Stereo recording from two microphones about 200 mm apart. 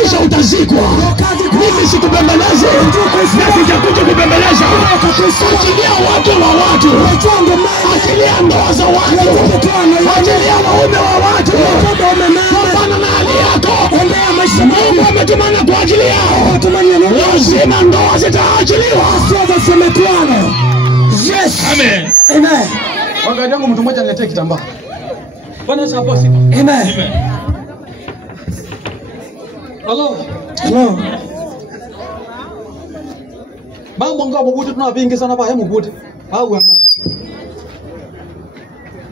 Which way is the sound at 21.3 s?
Centre (ahead or behind).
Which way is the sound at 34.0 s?
Centre (ahead or behind).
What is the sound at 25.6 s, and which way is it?
Speech, 10° right (ahead or behind).